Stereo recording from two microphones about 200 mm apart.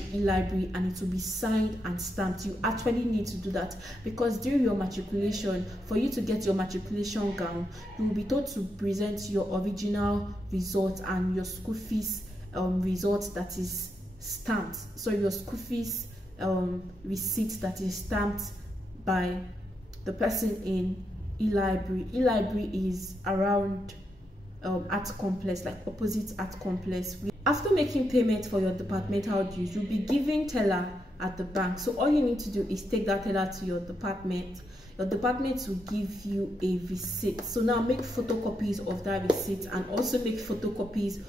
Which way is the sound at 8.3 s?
Centre (ahead or behind).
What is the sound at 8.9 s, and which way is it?
A woman's voice, 15° right (ahead or behind).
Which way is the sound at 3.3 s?
15° right (ahead or behind).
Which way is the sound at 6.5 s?
15° right (ahead or behind).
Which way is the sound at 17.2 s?
Centre (ahead or behind).